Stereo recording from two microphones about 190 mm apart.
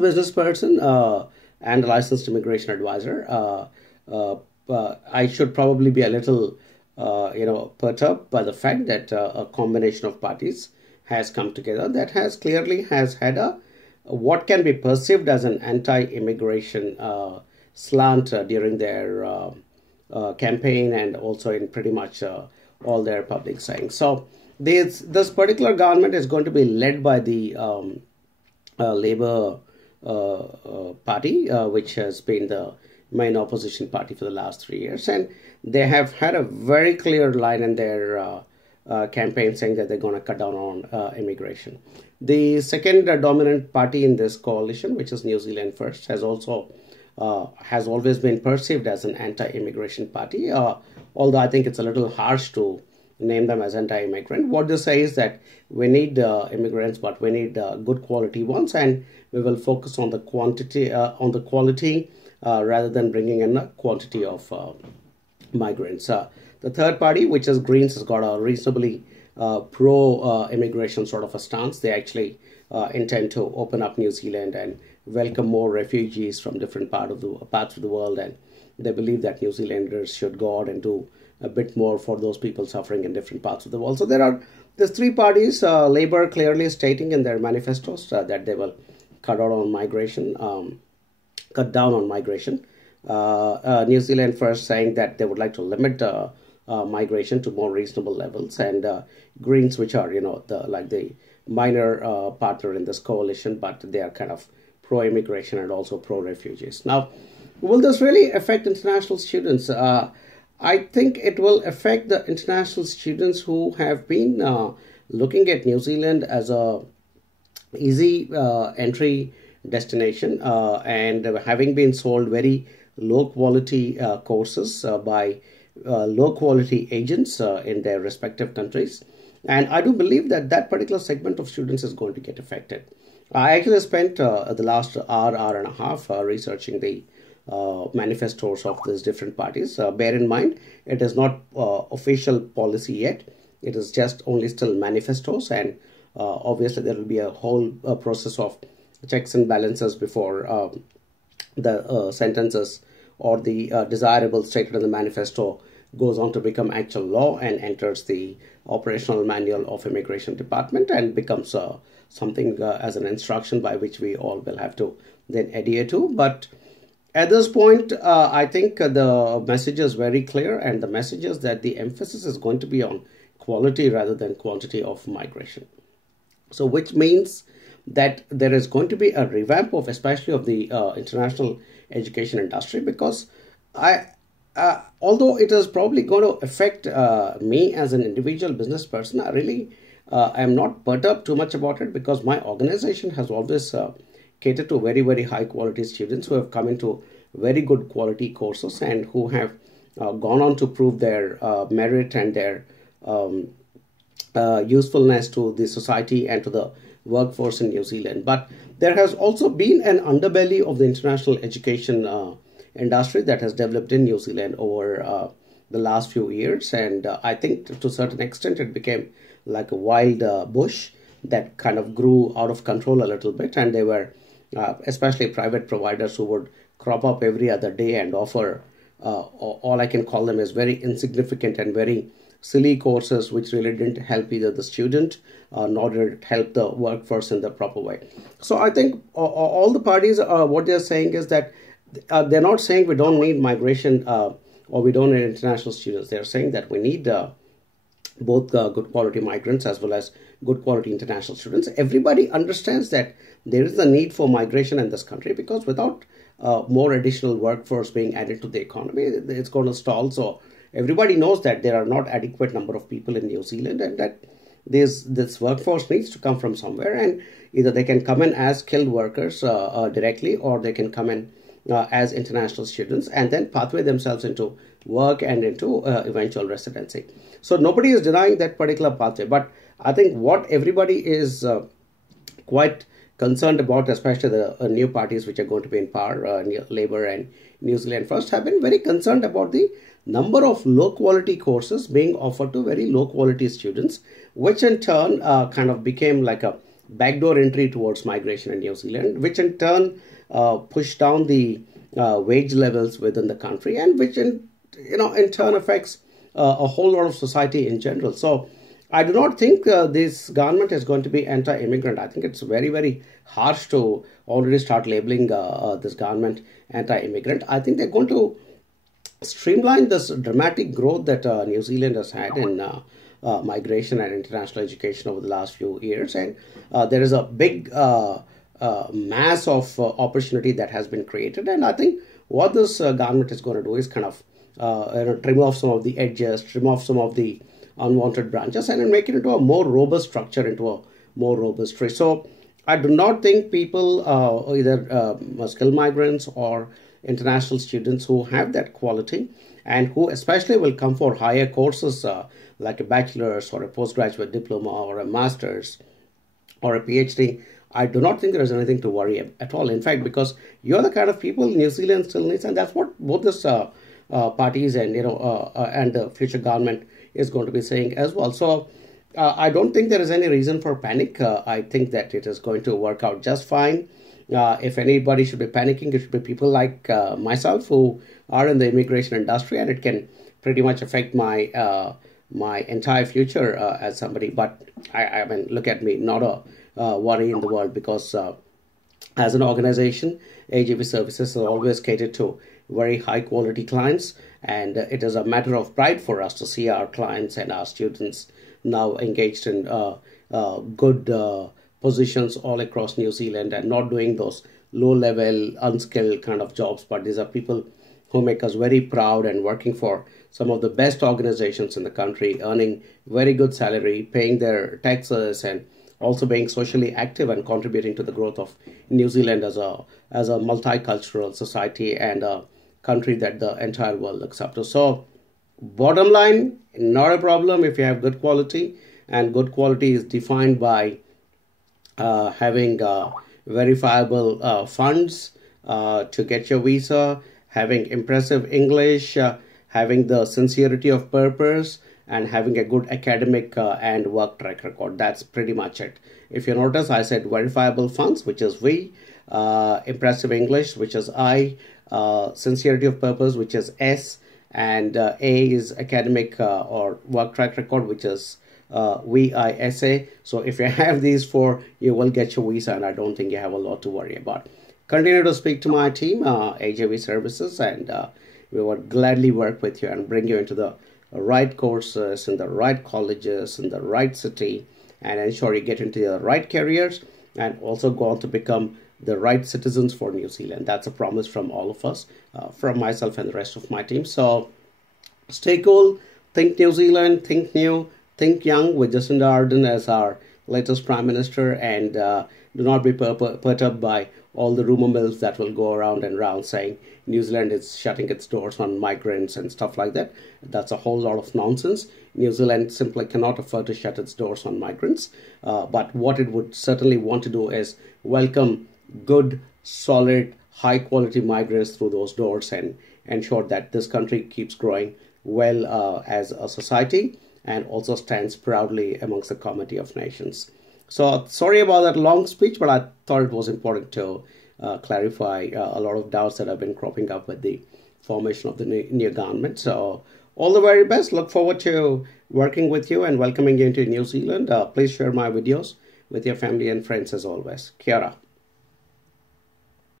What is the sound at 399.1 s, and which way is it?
Speech, 20° right (ahead or behind).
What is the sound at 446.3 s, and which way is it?
Speech, 15° right (ahead or behind).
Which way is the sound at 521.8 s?
20° right (ahead or behind).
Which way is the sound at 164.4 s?
20° right (ahead or behind).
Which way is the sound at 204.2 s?
20° right (ahead or behind).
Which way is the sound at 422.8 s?
20° right (ahead or behind).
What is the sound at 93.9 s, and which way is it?
Speech, 15° right (ahead or behind).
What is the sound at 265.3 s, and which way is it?
Speech, 20° right (ahead or behind).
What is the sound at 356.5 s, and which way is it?
Speech, 15° right (ahead or behind).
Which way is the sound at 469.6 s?
20° right (ahead or behind).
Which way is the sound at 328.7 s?
20° right (ahead or behind).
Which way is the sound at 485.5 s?
15° right (ahead or behind).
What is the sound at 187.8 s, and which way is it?
Speech, 20° right (ahead or behind).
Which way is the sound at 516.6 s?
20° right (ahead or behind).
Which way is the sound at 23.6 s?
20° right (ahead or behind).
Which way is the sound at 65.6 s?
20° right (ahead or behind).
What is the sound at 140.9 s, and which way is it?
Speech, 20° right (ahead or behind).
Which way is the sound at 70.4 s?
20° right (ahead or behind).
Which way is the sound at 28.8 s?
15° right (ahead or behind).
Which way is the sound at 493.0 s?
20° right (ahead or behind).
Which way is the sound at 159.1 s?
20° right (ahead or behind).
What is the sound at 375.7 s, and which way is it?
Speech, 15° right (ahead or behind).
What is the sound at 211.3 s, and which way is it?
Speech, 20° right (ahead or behind).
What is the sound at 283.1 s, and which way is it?
Speech, 20° right (ahead or behind).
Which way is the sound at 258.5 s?
20° right (ahead or behind).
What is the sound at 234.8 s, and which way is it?
Speech, 15° right (ahead or behind).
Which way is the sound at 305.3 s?
20° right (ahead or behind).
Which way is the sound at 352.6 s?
15° right (ahead or behind).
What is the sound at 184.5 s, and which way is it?
Speech, 20° right (ahead or behind).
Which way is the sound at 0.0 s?
20° right (ahead or behind).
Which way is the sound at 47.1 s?
20° right (ahead or behind).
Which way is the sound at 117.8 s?
15° right (ahead or behind).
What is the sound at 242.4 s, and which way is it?
Speech, 20° right (ahead or behind).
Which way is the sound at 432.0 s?
20° right (ahead or behind).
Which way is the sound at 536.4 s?
20° right (ahead or behind).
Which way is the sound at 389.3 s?
20° right (ahead or behind).